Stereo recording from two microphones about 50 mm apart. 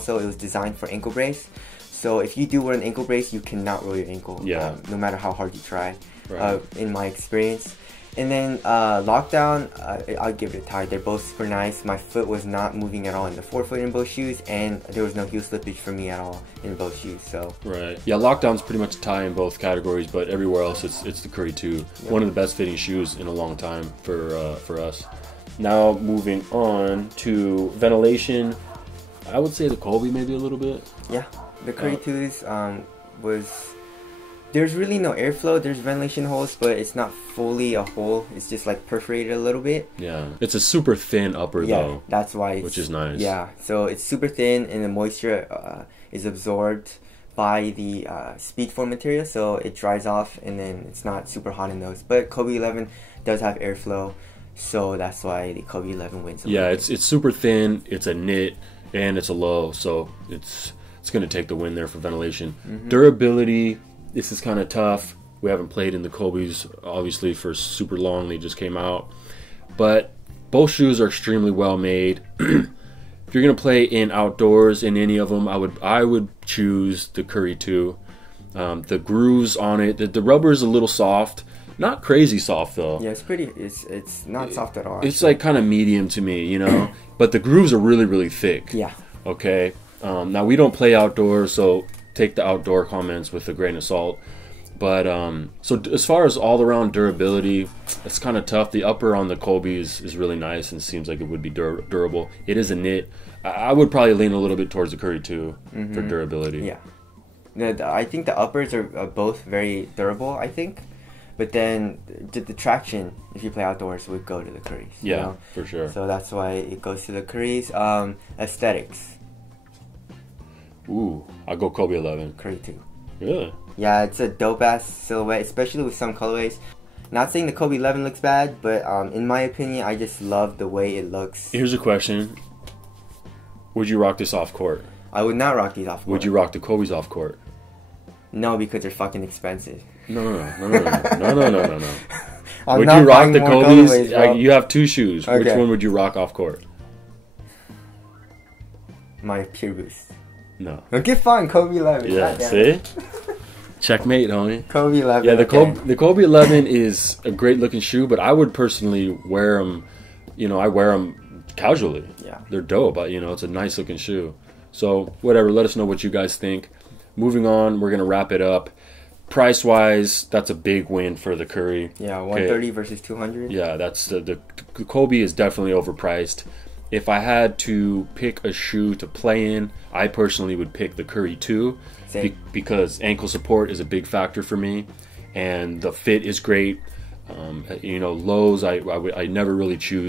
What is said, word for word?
So it was designed for ankle brace. So if you do wear an ankle brace, you cannot roll your ankle, yeah. um, no matter how hard you try, right. uh, in my experience. And then uh, Lockdown, uh, I'll give it a tie. They're both super nice. My foot was not moving at all in the forefoot in both shoes, and there was no heel slippage for me at all in both shoes. So right, yeah, Lockdown's pretty much a tie in both categories, but everywhere else it's it's the Curry two, yep. one of the best fitting shoes in a long time for uh, for us. Now moving on to ventilation, I would say the Kobe maybe a little bit. Yeah, the Curry twos um, was. There's really no airflow, there's ventilation holes, but it's not fully a hole. It's just like perforated a little bit. Yeah, it's a super thin upper yeah, though. That's why it's, which is nice. Yeah, so it's super thin and the moisture uh, is absorbed by the uh, Speedform material, so it dries off and then it's not super hot in those. But Kobe eleven does have airflow, so that's why the Kobe eleven wins. Yeah, it's it's super thin, it's a knit, and it's a low, so it's it's going to take the win there for ventilation. Mm-hmm. Durability. This is kind of tough. We haven't played in the Kobe's, obviously, for super long. They just came out. But both shoes are extremely well made. If you're going to play in outdoors in any of them, I would I would choose the Curry two. Um, the grooves on it, the, the rubber is a little soft. Not crazy soft, though. Yeah, it's pretty, it's, it's not soft at all. It's actually. like kind of medium to me, you know? But the grooves are really, really thick. Yeah. Okay? Um, now, we don't play outdoors, so take the outdoor comments with a grain of salt. But um so as far as all around durability, it's kind of tough. The upper on the Kobe is, is really nice and seems like it would be dur durable. It is a knit. I, I would probably lean a little bit towards the Curry two mm-hmm. for durability. Yeah, the, the, I think the uppers are, are both very durable, I think, but then the, the traction, if you play outdoors, would go to the Currys. Yeah, you know? For sure. So that's why it goes to the Currys. Um aesthetics. Ooh, I'll go Kobe eleven. Curry two. Really? Yeah, it's a dope-ass silhouette, especially with some colorways. Not saying the Kobe eleven looks bad, but um, in my opinion, I just love the way it looks. Here's a question. Would you rock this off court? I would not rock these off court. Would you rock the Kobe's off court? No, because they're fucking expensive. No, no, no, no, no, no, no, no, no, no. I'm would you rock the Kobe's? Uh, you have two shoes. Okay. Which one would you rock off court? My Pure Boost. No. Okay, fine. Kobe eleven. Yeah, see? Checkmate, homie. Kobe eleven. Yeah, the Kobe, the Kobe eleven is a great looking shoe, but I would personally wear them, you know, I wear them casually. Yeah. They're dope, but, you know, it's a nice looking shoe. So, whatever, let us know what you guys think. Moving on, we're going to wrap it up. Price-wise, that's a big win for the Curry. Yeah, one thirty okay. versus two hundred. Yeah, that's the, the, the Kobe is definitely overpriced. If I had to pick a shoe to play in, I personally would pick the Curry two be because ankle support is a big factor for me, and the fit is great. Um, you know, lows I, I, I never really choose.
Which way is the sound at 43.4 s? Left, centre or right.
Left.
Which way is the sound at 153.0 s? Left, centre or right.
Left.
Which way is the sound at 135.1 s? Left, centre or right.
Left.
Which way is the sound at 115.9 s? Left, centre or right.
Left.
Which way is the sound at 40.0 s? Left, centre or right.
Right.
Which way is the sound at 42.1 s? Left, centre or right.
Left.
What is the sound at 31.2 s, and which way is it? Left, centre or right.
Speech, left.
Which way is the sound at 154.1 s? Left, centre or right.
Centre.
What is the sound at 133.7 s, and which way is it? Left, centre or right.
Speech, right.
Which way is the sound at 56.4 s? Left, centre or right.
Right.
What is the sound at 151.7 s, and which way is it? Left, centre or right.
Speech, left.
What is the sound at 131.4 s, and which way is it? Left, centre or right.
Speech, right.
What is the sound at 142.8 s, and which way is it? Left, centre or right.
Speech, right.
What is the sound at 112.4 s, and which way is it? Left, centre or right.
Speech, left.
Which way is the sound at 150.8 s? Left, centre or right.
Left.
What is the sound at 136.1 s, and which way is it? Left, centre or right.
Speech, right.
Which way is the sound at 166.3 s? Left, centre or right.
Right.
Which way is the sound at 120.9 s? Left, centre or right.
Centre.